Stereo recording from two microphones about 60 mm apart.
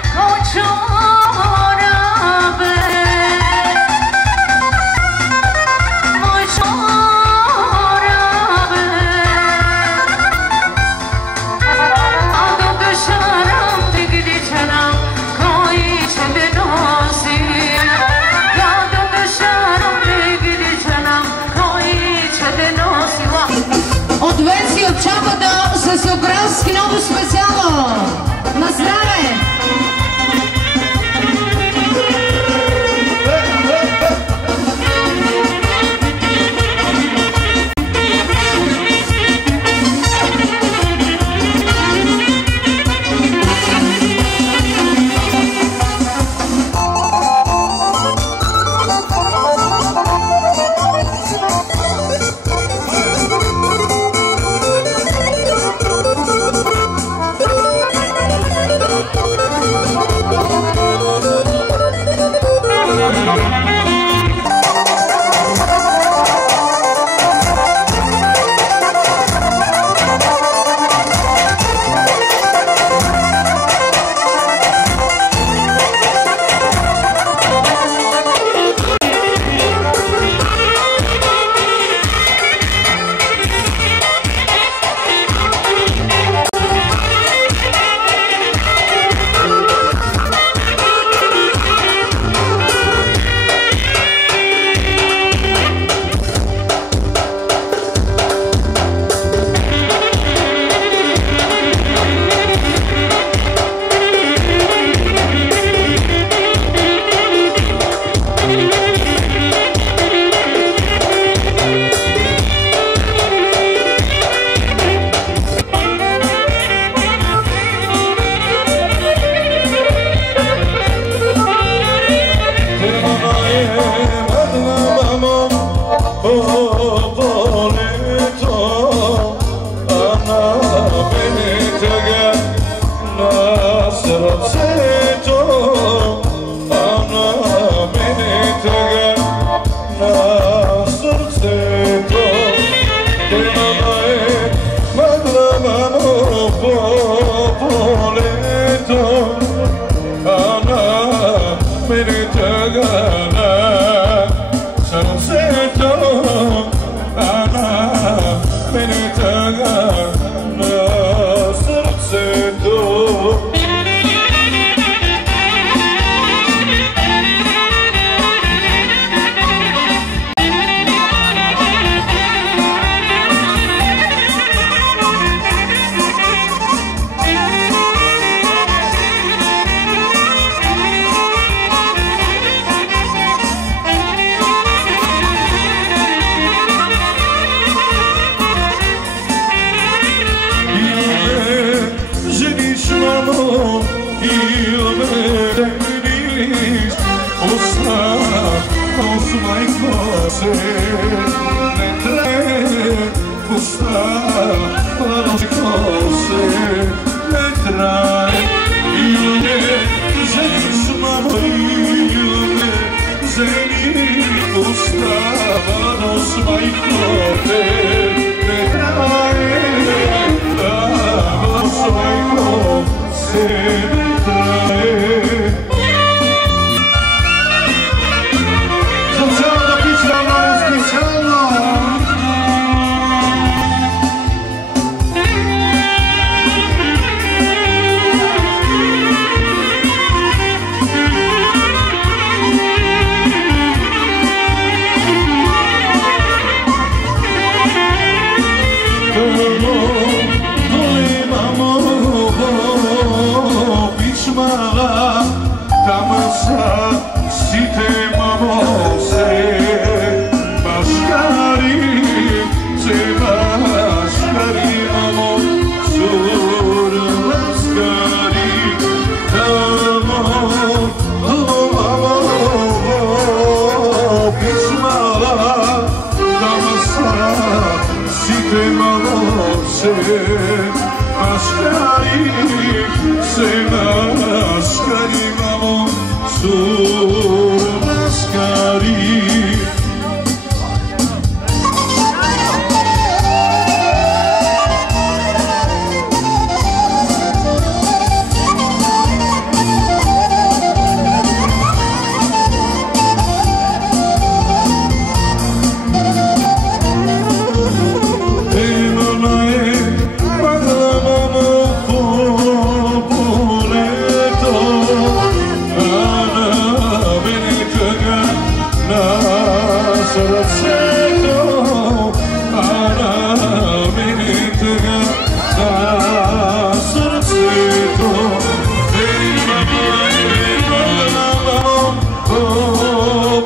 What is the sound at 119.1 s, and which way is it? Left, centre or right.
Music, right.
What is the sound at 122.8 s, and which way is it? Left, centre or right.
Music, left.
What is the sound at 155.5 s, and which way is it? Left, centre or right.
Music, right.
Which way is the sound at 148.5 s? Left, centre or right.
Left.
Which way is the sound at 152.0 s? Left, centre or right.
Right.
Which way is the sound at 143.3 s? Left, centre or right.
Left.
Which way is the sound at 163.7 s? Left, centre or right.
Left.